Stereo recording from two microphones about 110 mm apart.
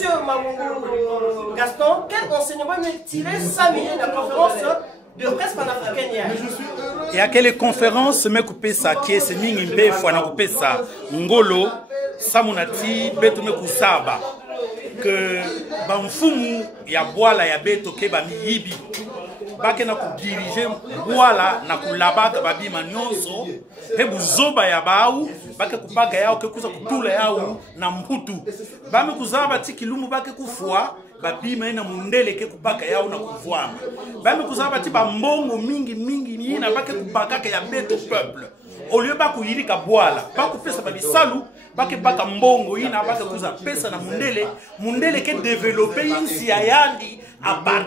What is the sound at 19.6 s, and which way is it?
A man's voice, 15° left (ahead or behind).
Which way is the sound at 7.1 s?
20° left (ahead or behind).